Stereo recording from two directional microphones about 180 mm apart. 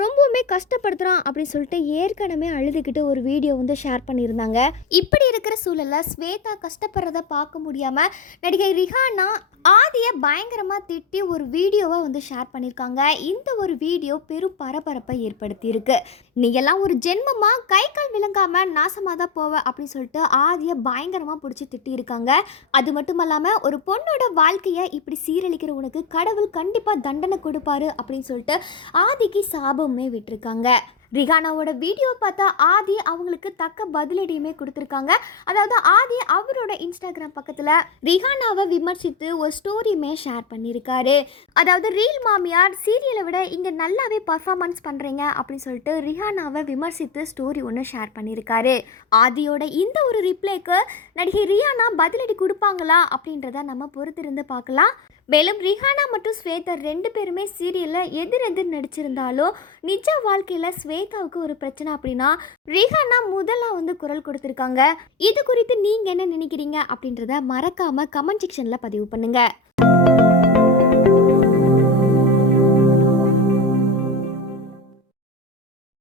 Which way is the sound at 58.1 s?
15° left (ahead or behind).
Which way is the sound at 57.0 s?
25° left (ahead or behind).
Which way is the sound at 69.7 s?
Centre (ahead or behind).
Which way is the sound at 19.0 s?
45° left (ahead or behind).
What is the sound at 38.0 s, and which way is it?
A woman's voice, 30° left (ahead or behind).